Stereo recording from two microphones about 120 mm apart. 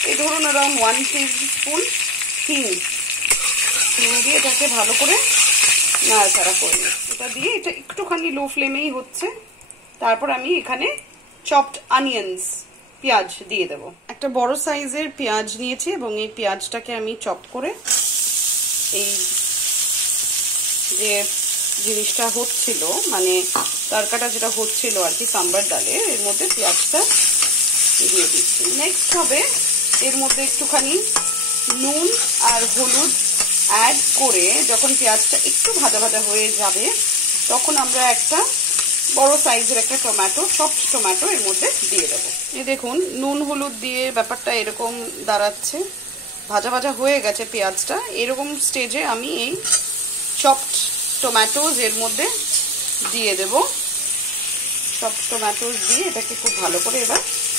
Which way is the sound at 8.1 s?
10° right (ahead or behind).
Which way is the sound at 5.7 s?
Centre (ahead or behind).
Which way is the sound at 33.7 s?
Centre (ahead or behind).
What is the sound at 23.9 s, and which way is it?
Speech, centre (ahead or behind).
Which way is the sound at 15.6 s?
5° left (ahead or behind).